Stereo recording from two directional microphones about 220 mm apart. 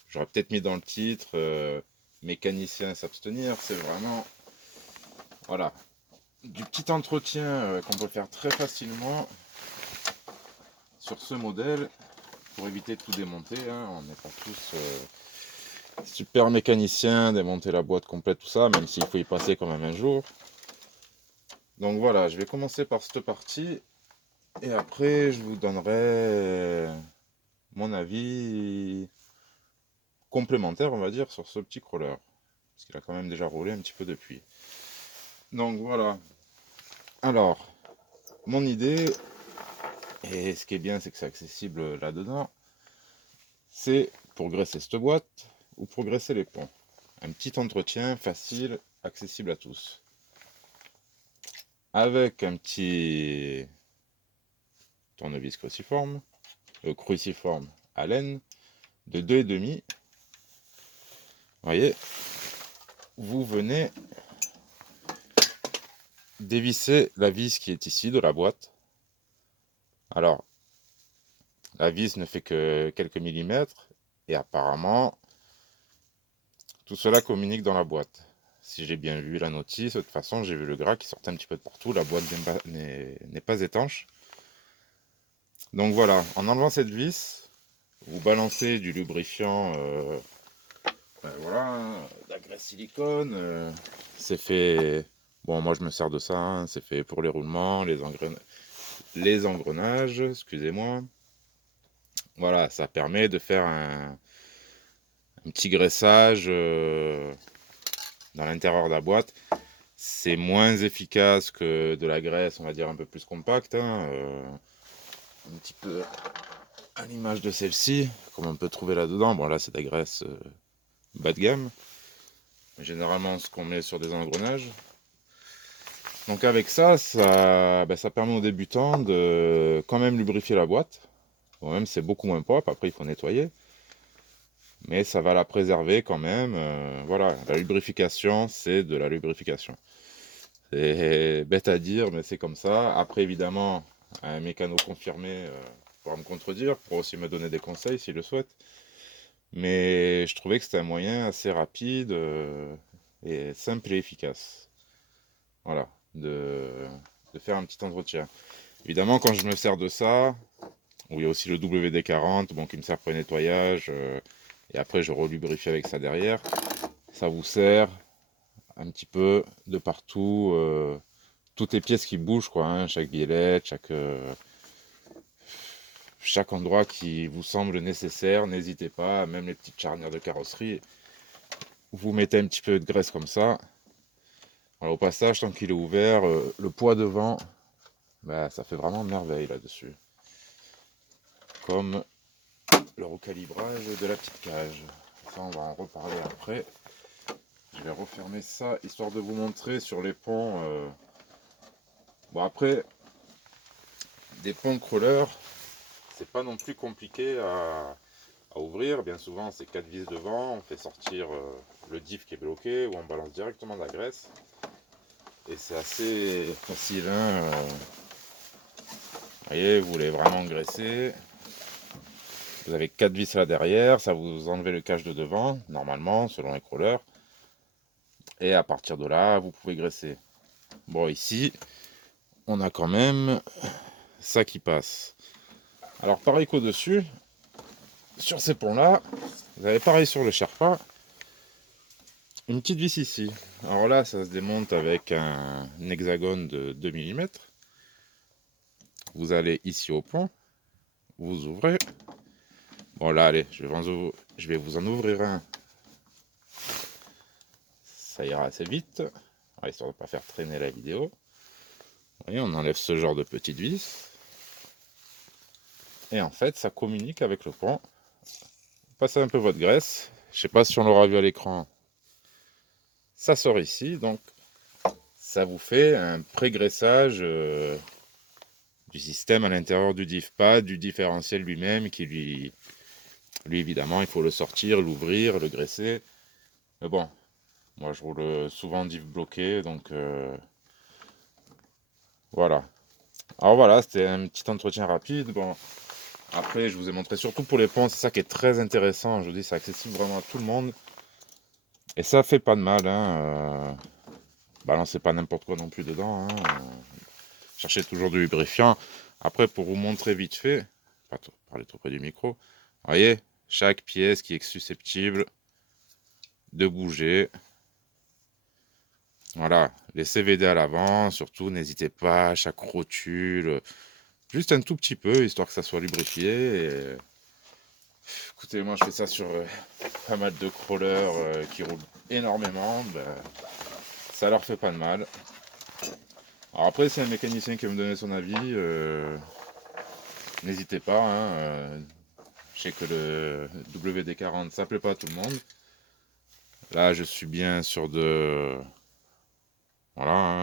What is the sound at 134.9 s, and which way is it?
Speech, 35° right (ahead or behind).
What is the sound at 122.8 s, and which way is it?
Speech, 45° right (ahead or behind).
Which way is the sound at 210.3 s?
Centre (ahead or behind).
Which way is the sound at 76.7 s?
40° right (ahead or behind).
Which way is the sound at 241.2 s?
50° right (ahead or behind).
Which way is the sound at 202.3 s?
15° right (ahead or behind).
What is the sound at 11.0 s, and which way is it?
Speech, 20° right (ahead or behind).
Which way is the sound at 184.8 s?
40° right (ahead or behind).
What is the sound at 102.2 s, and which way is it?
Speech, 40° right (ahead or behind).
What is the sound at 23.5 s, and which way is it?
Speech, 45° right (ahead or behind).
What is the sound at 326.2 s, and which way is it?
Speech, 45° right (ahead or behind).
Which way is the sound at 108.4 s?
40° right (ahead or behind).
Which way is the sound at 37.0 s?
40° right (ahead or behind).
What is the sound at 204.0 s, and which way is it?
Speech, 45° right (ahead or behind).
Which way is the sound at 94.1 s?
30° right (ahead or behind).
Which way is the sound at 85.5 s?
40° right (ahead or behind).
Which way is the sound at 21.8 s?
40° right (ahead or behind).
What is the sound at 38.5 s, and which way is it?
Speech, 35° right (ahead or behind).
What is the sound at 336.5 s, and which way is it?
Speech, 40° right (ahead or behind).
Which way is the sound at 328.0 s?
45° right (ahead or behind).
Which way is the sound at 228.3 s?
40° right (ahead or behind).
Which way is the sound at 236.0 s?
40° right (ahead or behind).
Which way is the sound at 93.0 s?
35° right (ahead or behind).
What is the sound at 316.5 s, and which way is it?
Speech, 45° right (ahead or behind).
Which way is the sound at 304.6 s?
35° right (ahead or behind).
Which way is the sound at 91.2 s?
45° right (ahead or behind).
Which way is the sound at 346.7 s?
45° right (ahead or behind).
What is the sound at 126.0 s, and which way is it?
Speech, 45° right (ahead or behind).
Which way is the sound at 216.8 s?
45° right (ahead or behind).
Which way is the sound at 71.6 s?
40° right (ahead or behind).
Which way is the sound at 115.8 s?
15° right (ahead or behind).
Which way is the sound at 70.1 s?
40° right (ahead or behind).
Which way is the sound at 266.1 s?
35° right (ahead or behind).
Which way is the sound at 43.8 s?
35° right (ahead or behind).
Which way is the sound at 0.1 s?
45° right (ahead or behind).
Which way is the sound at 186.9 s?
15° right (ahead or behind).